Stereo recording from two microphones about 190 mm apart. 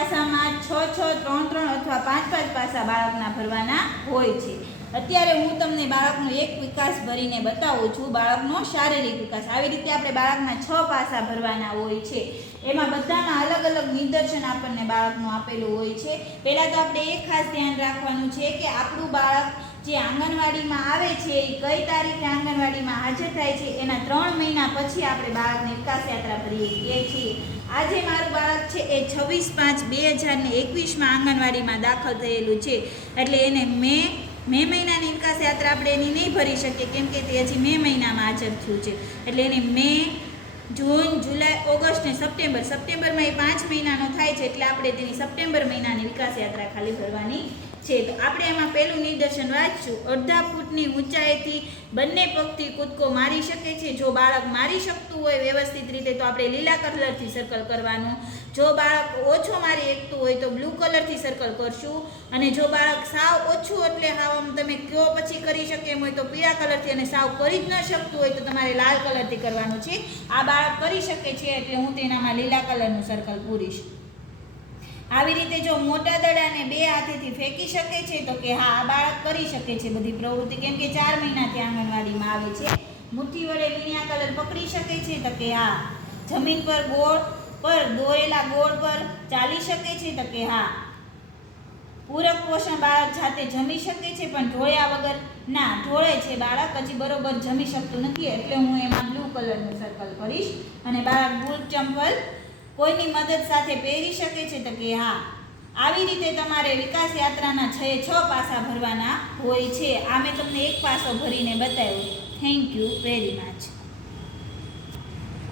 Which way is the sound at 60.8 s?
60° left (ahead or behind).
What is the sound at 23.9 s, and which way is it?
A woman's voice, 15° left (ahead or behind).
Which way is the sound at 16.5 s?
30° left (ahead or behind).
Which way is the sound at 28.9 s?
50° left (ahead or behind).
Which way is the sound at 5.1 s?
20° left (ahead or behind).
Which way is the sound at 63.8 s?
70° left (ahead or behind).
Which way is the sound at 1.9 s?
15° left (ahead or behind).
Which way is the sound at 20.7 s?
15° left (ahead or behind).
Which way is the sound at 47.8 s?
50° left (ahead or behind).